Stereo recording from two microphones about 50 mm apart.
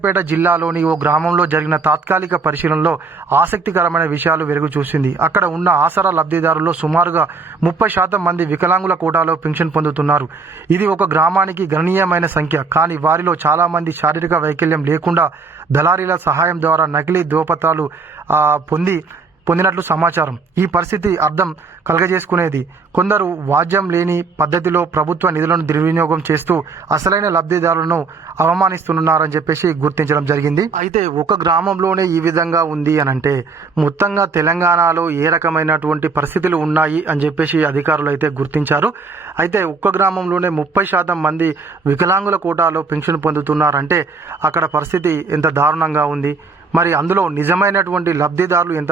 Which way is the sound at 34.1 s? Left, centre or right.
Right.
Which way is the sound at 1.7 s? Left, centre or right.
Right.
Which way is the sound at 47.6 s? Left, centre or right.
Right.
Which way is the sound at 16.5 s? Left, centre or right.
Right.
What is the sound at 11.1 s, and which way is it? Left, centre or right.
A man's voice, right.